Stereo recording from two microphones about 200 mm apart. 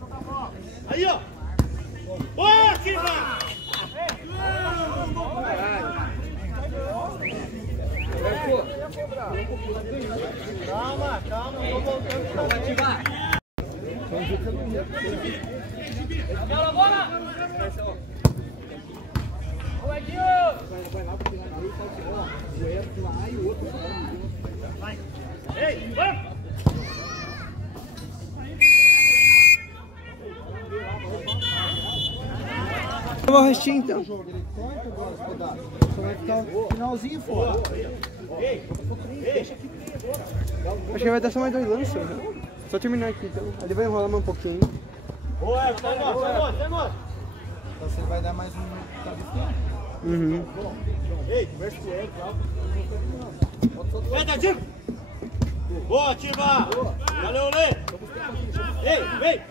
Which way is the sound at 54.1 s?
30° left (ahead or behind).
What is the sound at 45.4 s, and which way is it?
Speech, 20° left (ahead or behind).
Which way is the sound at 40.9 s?
5° right (ahead or behind).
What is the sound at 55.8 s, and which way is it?
Speech, 30° left (ahead or behind).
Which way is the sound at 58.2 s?
45° left (ahead or behind).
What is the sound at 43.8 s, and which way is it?
Speech, 20° right (ahead or behind).